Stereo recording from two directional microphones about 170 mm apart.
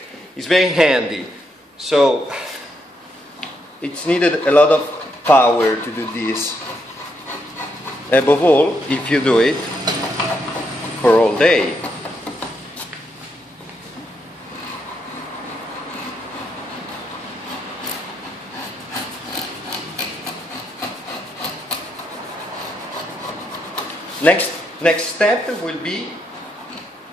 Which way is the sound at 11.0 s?
10° left (ahead or behind).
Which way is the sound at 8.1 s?
10° left (ahead or behind).